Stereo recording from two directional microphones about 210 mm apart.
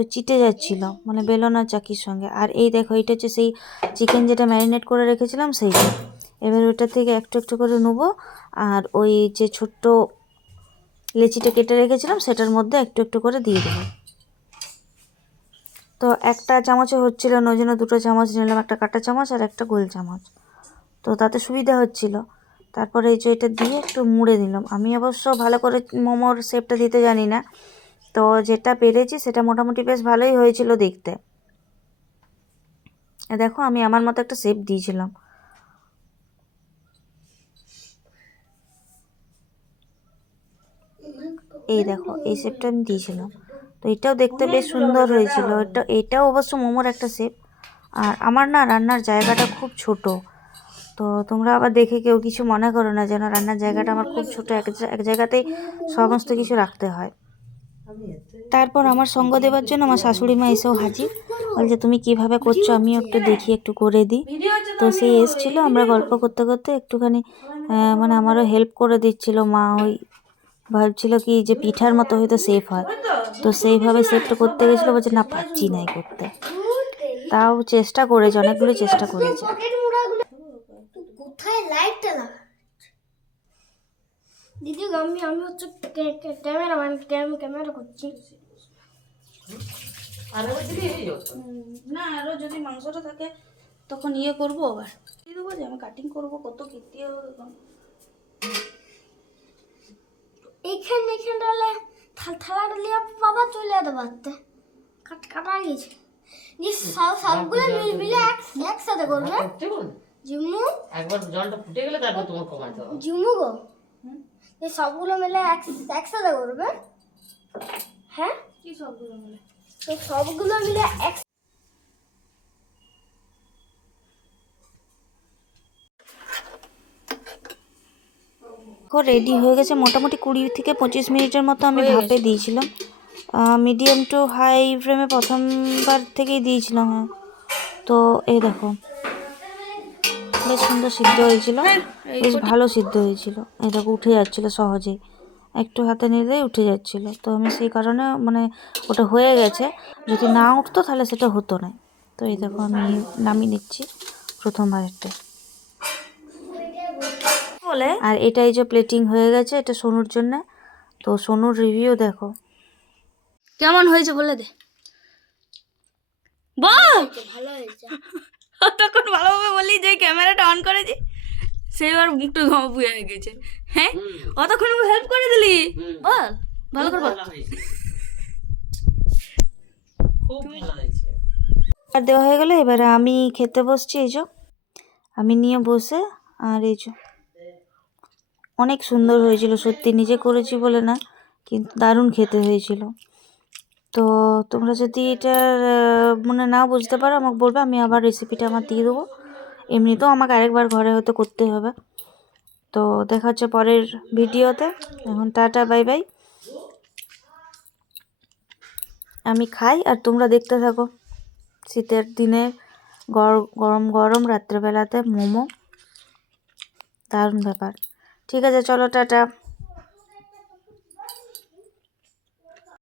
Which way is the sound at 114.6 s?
10° right (ahead or behind).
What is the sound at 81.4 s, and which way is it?
A child's voice, 40° left (ahead or behind).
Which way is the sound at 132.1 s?
35° left (ahead or behind).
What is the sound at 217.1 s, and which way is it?
Speech, 20° left (ahead or behind).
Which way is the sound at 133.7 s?
30° left (ahead or behind).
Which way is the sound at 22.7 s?
15° left (ahead or behind).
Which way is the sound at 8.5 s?
25° left (ahead or behind).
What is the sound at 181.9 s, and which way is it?
Speech, 40° left (ahead or behind).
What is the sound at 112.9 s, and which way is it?
A child's voice, 10° right (ahead or behind).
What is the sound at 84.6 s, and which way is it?
A woman's voice, 5° right (ahead or behind).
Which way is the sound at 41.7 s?
15° left (ahead or behind).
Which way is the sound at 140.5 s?
25° left (ahead or behind).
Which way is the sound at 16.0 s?
20° left (ahead or behind).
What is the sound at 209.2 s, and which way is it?
Speech, 20° left (ahead or behind).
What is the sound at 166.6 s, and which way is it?
A woman's voice, 25° right (ahead or behind).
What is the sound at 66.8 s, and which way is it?
Speech, 25° left (ahead or behind).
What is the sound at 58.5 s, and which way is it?
Speech, 45° left (ahead or behind).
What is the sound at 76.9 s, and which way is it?
Speech, 20° left (ahead or behind).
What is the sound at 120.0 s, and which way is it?
A child's voice, 10° right (ahead or behind).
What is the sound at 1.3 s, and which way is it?
Speech, 30° left (ahead or behind).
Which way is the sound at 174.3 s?
30° right (ahead or behind).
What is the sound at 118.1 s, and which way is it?
Speech, 10° right (ahead or behind).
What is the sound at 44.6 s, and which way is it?
Speech, 15° left (ahead or behind).